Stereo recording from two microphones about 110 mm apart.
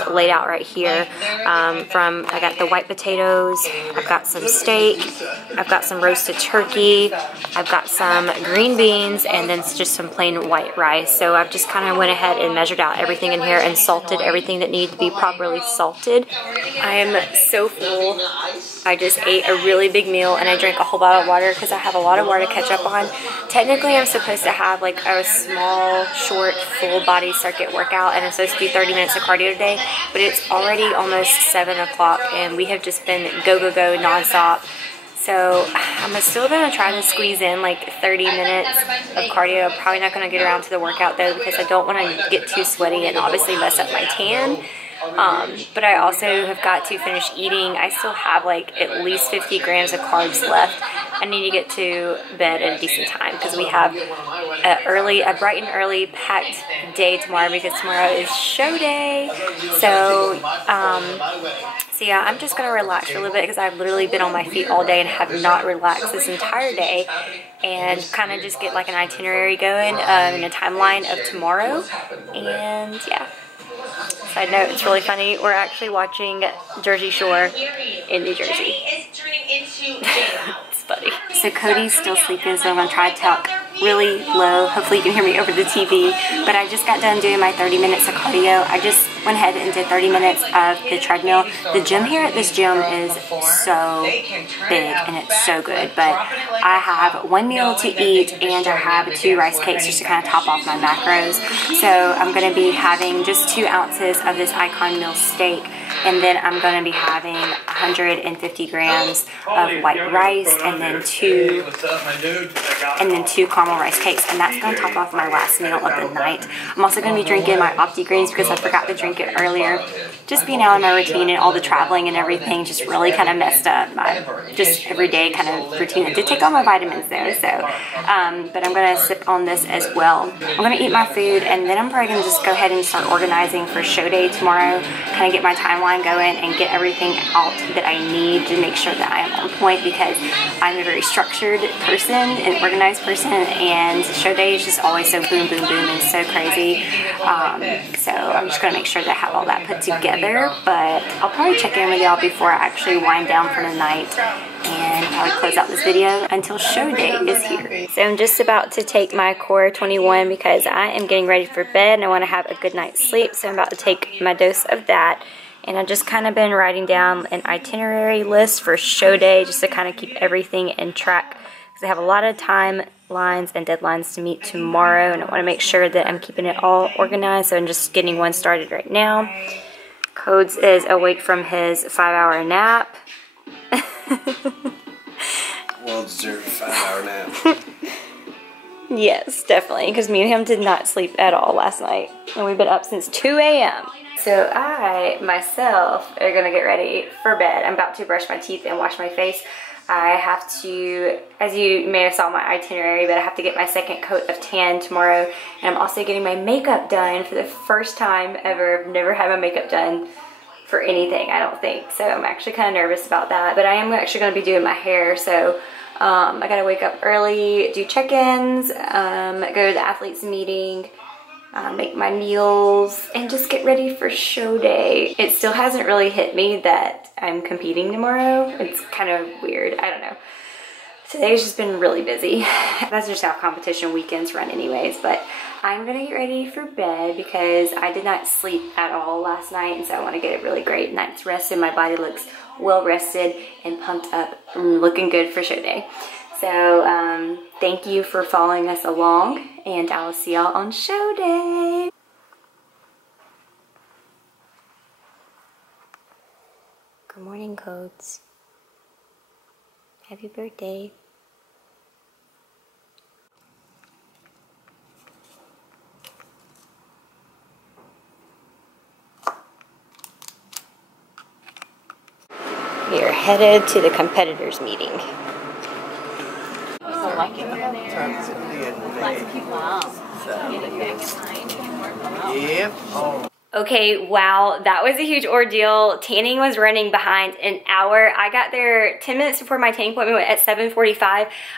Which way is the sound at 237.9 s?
15° right (ahead or behind).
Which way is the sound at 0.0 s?
Centre (ahead or behind).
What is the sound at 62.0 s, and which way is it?
Speech, 5° right (ahead or behind).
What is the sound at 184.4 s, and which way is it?
A woman's voice, centre (ahead or behind).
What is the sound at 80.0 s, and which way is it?
Cough, centre (ahead or behind).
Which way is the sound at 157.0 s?
5° right (ahead or behind).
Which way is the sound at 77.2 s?
5° right (ahead or behind).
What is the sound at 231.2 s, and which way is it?
A woman's voice, 10° right (ahead or behind).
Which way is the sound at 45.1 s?
Centre (ahead or behind).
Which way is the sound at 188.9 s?
Centre (ahead or behind).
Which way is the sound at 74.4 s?
5° right (ahead or behind).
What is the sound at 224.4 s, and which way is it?
A woman's voice, 10° right (ahead or behind).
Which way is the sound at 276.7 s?
Centre (ahead or behind).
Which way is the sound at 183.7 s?
Centre (ahead or behind).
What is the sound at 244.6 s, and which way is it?
A woman's voice, 10° right (ahead or behind).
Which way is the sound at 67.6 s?
5° right (ahead or behind).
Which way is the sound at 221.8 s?
5° right (ahead or behind).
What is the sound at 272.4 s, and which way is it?
A woman's voice, 10° right (ahead or behind).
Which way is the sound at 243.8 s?
25° right (ahead or behind).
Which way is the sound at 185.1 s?
Centre (ahead or behind).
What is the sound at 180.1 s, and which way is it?
A woman's voice, 5° right (ahead or behind).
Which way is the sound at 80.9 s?
Centre (ahead or behind).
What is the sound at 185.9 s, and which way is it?
A woman's voice, centre (ahead or behind).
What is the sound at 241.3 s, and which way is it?
A woman's voice, 10° right (ahead or behind).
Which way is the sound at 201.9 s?
5° right (ahead or behind).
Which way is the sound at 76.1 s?
15° left (ahead or behind).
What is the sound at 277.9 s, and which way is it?
A woman's voice, centre (ahead or behind).